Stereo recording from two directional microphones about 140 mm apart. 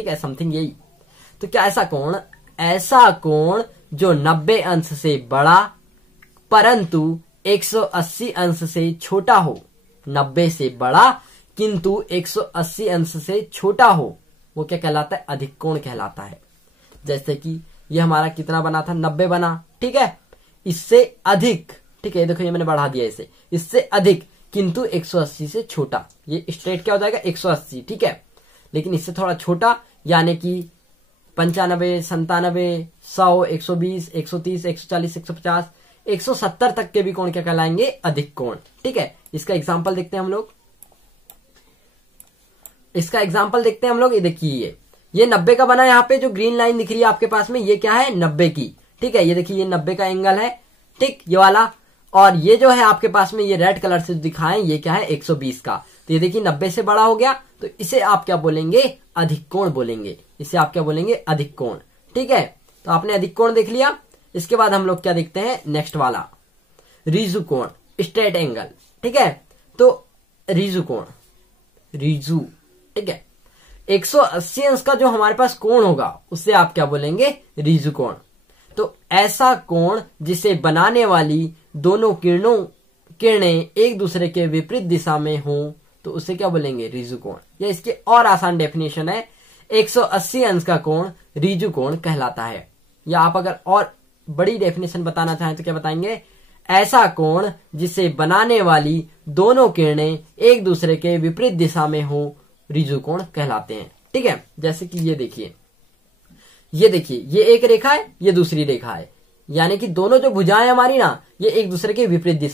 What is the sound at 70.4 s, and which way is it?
Speech, 10° left (ahead or behind).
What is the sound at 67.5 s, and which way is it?
Speech, 10° left (ahead or behind).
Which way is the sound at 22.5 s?
10° left (ahead or behind).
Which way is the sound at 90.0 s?
15° left (ahead or behind).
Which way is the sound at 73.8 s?
10° left (ahead or behind).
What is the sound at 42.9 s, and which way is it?
Speech, 15° left (ahead or behind).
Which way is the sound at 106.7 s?
10° left (ahead or behind).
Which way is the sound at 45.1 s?
10° left (ahead or behind).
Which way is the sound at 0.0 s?
15° left (ahead or behind).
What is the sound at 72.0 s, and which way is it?
Speech, 10° left (ahead or behind).